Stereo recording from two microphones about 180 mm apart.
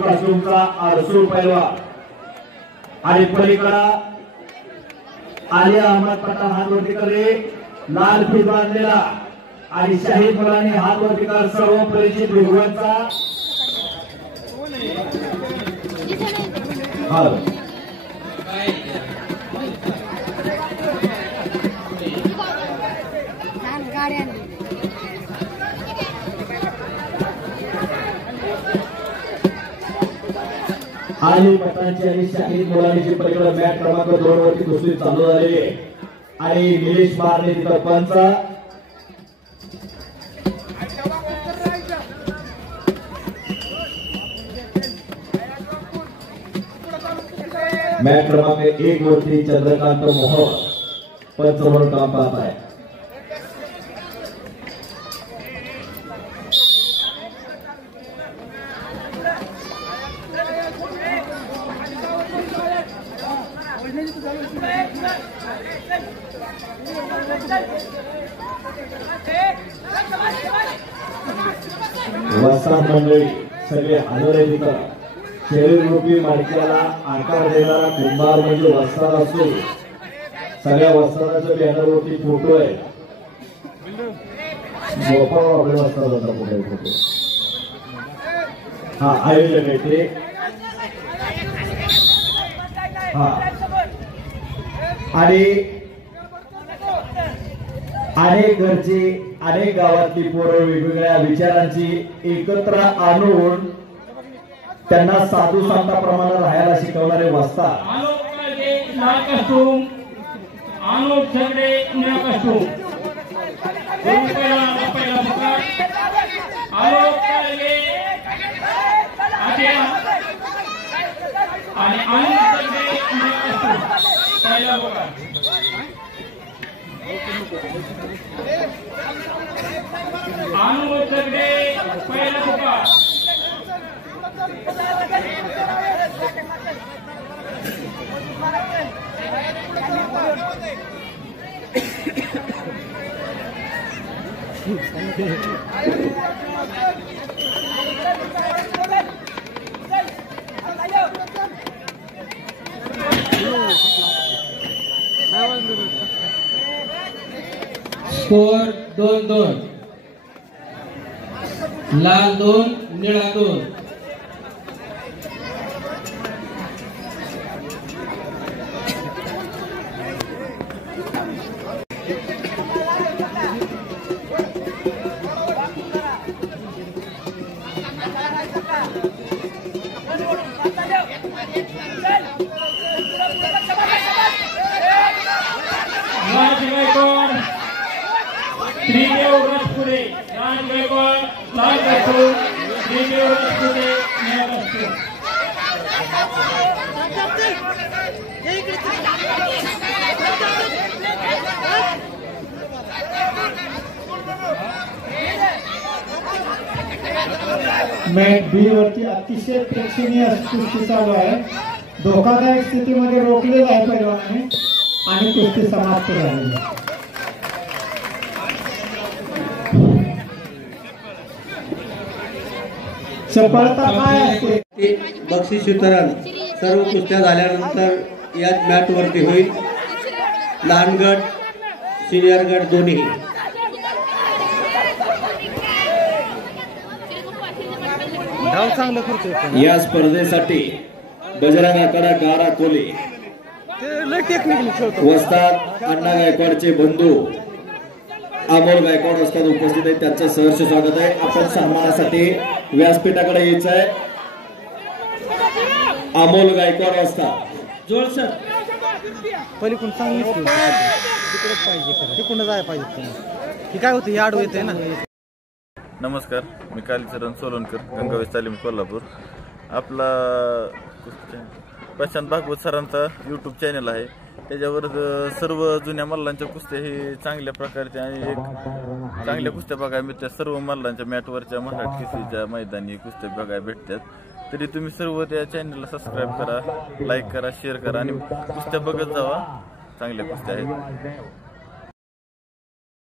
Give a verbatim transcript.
तुमचा आरसू पैलवान आणि पलीकडा आलिया अहमद पठाण हात वरती करले लाल फीत बांधलेला आणि शाहीद मुलांनी हात वरती कर सर्व परिचित भिगवणचा हाल आली पठाणची आणि शाहीद मुलांची पलीकडे मॅच क्रमांक दोन वरती कुस्ती चालू झालेली आहे आणि निलेश मारणे तिथं पंच मॅच क्रमांक एक वरती चंद्रकांत मोहोळ पंच म्हणून काम पाहत आहे. वस्ताद मंडळी सगळे हजर तिथं शरीर रूपी माणसाला आकार देणारा कुंभार म्हणजे वस्ताद असतो. सगळ्या वस्तादाच्या बॅनरवरती फोटो आहे. आपल्या वस्तादाचा फोटो फोटो हा आयोजक आहे ते हा आणि अनेक घरची अनेक गावातली पोरं वेगवेगळ्या विचारांची एकत्र आणून त्यांना साधू संतांप्रमाणे राहायला शिकवणारे वस्ताद स्कोर दोन दोन लाल दोन निळा दोन. श्रीदेव रसपुरे राज गायकवाड लाल कस्तूर श्रीदेव रसपुरे निळा कस्तूर. मॅच बी वरती अतिशय प्रेक्षणीय कुस्ती चालू आहे. धोकादायक स्थितीमध्ये रोखलेला आहे पैलवानाने आणि कुस्ती समाप्त झालेली आहे. सफलता काय असते बक्षीस वितरण सर्व कुस्त्या झाल्यानंतर याच मॅच वरती होईल. लहान गट सिनियर गट दोन्ही. या स्पर्धेसाठी बजरंग आखाडा गारा कोले वस्ताद अण्णा गायकवाडचे बंधू अमोल गायकवाड वस्ताद उपस्थित आहेत. त्यांचं सहर्ष स्वागत आहे. आपण सन्मानासाठी व्यासपीठाकडे यायचं आहे. अमोल गायकवाड वस्ताद जोड सर पलीकडून चांगली तिकडे पाहिजे तिकडून जायला पाहिजे. ही काय होते आडू येते ना. नमस्कार, मी कालीचरण सोलनकर, गंगावेश तालीम कोल्हापूर. आपला प्रशांत भागवत सरांचा यूट्यूब चॅनल आहे. त्याच्यावर सर्व जुन्या मल्लांच्या कुस्त्या हे चांगल्या प्रकारच्या आणि एक चांगल्या कुस्त्या बघायला मिळतात. सर्व मल्लांच्या मॅटवरच्या मराठी केसरीच्या मैदानी कुस्त्या बघायला भेटतात. तरी तुम्ही सर्व त्या चॅनलला सबस्क्राईब करा, लाईक करा, शेअर करा आणि कुस्त्या बघत जावा. चांगल्या कुस्त्या आहेत.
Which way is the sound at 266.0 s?
10° left (ahead or behind).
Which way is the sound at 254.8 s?
40° right (ahead or behind).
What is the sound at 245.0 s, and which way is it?
A man's voice, 65° left (ahead or behind).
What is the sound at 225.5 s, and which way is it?
A man's voice, 65° left (ahead or behind).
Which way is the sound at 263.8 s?
5° right (ahead or behind).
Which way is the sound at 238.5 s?
Centre (ahead or behind).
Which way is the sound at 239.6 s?
60° left (ahead or behind).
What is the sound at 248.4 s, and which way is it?
A man's voice, 65° left (ahead or behind).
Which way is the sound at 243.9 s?
5° left (ahead or behind).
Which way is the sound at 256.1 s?
60° left (ahead or behind).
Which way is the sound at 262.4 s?
5° right (ahead or behind).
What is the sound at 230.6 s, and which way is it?
A man's voice, 65° left (ahead or behind).